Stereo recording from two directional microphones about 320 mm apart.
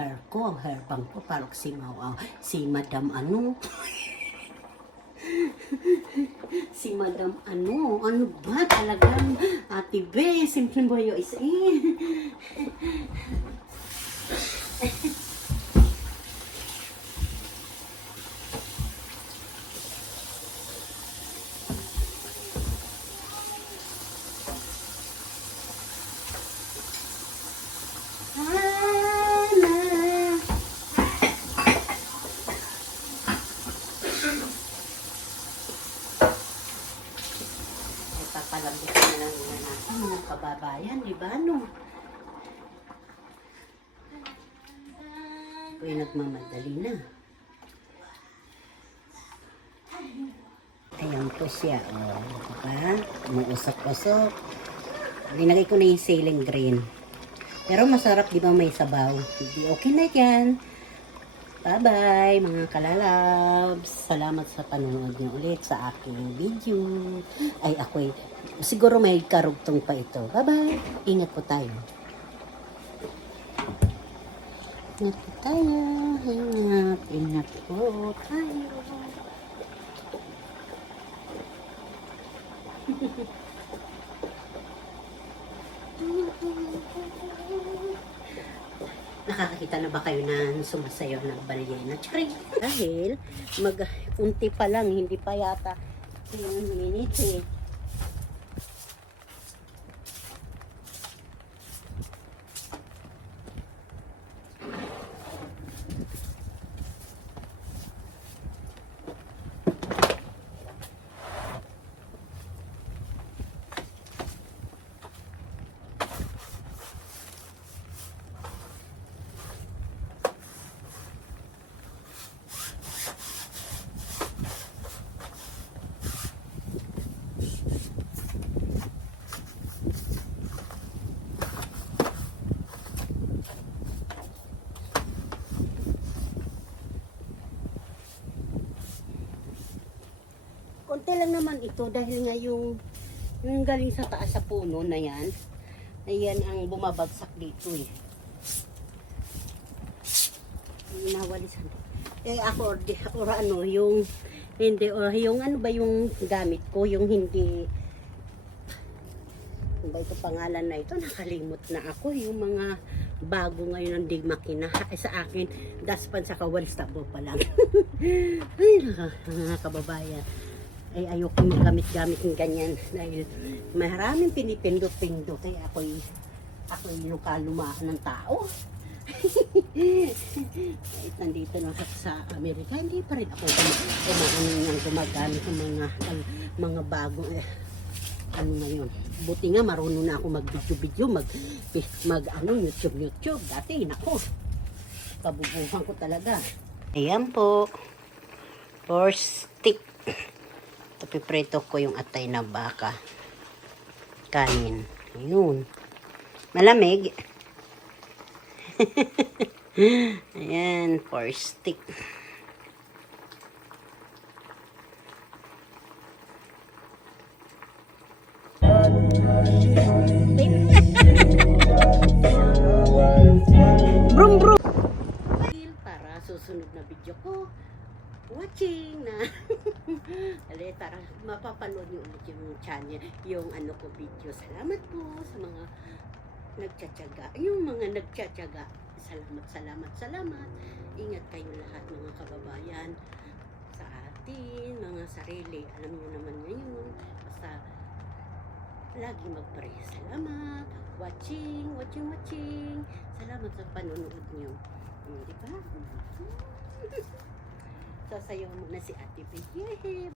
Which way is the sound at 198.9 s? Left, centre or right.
Centre.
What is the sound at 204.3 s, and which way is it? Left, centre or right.
Speech, centre.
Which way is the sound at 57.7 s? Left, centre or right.
Right.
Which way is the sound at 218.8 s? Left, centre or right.
Left.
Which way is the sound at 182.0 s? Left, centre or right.
Centre.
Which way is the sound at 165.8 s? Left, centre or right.
Centre.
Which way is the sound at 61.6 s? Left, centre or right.
Right.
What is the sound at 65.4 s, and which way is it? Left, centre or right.
A woman's voice, centre.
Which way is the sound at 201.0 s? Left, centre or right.
Centre.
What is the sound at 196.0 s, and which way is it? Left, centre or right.
Speech, right.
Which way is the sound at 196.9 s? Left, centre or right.
Centre.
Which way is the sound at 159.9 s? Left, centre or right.
Centre.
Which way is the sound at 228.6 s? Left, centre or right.
Centre.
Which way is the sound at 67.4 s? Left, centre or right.
Centre.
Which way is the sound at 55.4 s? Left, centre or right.
Right.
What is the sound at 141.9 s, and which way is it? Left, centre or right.
A woman's voice, centre.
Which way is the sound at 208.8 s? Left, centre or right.
Centre.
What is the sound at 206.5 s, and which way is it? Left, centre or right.
Speech, centre.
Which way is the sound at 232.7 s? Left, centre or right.
Centre.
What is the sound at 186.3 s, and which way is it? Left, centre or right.
Speech, centre.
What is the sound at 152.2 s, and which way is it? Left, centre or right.
A woman's voice, centre.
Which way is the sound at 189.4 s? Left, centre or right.
Centre.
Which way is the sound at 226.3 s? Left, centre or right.
Centre.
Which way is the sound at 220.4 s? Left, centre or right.
Centre.